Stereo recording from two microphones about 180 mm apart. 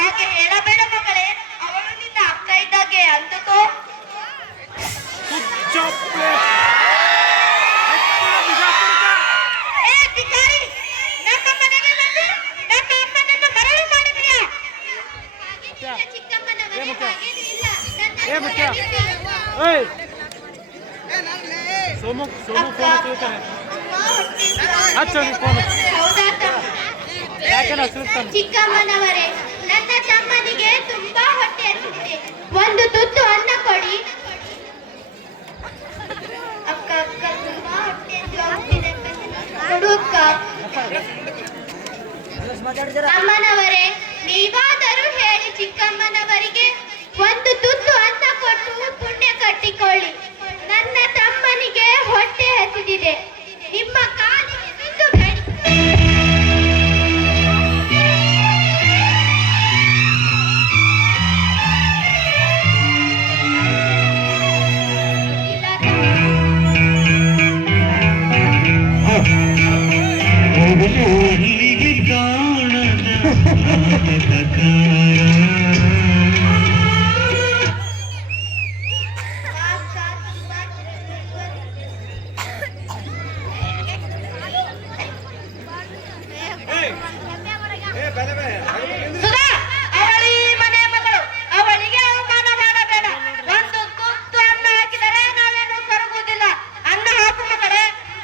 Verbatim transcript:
ಹಾಗೆ ಹೇಳಬೇಡ ಮಕ್ಕಳೇ, ಅವಳು ನಿನ್ನ ಅಕ್ಕ ಇದ್ದಾಗೆ ಅಂತಕೋ. सोमो सोमो फोन करता है. अच्छा नहीं फोन ಯಾಕೆ ನಸುತ್ತಾನೆ? ಚಿಕ್ಕಮ್ಮನವರೇ, ನನ್ನ ತಮ್ಮನಿಗೆ ತುಂಬಾ ಹೊಟ್ಟೆ ಹಸಿದಿದೆ, ಒಂದು ತುತ್ತು ಅನ್ನ ಕೊಡಿ. ಅಕ್ಕ ಅಕ್ಕ ತುಂಬಾ ಹೊಟ್ಟೆ ಹಸಿದಿದೆ, ಕೊಡು ಅಕ್ಕ. ಅಮ್ಮನವರೇ, ನೀವಾದರೂ ಹೇಳಿ ಚಿಕ್ಕಮ್ಮನವರಿಗೆ ಒಂದು ತುತ್ತು ಅನ್ನ ಕೊಟ್ಟು ಪುಣ್ಯ ಕಟ್ಟಿಕೊಳ್ಳಿ. ನನ್ನ ತಮ್ಮನಿಗೆ ಹೊಟ್ಟೆ ಹಸಿದಿದೆ, ನಿಮ್ಮ ಕಾಲಿಗೆ ಬಿದ್ದು ಬೇಡಿ.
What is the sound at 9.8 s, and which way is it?
Children playing, 60° left (ahead or behind).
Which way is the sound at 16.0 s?
55° left (ahead or behind).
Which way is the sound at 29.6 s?
55° left (ahead or behind).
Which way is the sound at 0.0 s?
55° left (ahead or behind).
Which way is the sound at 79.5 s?
55° left (ahead or behind).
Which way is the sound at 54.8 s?
55° left (ahead or behind).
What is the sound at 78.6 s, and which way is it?
Music, 65° left (ahead or behind).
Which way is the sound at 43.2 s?
55° left (ahead or behind).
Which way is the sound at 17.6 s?
55° left (ahead or behind).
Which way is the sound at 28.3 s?
60° left (ahead or behind).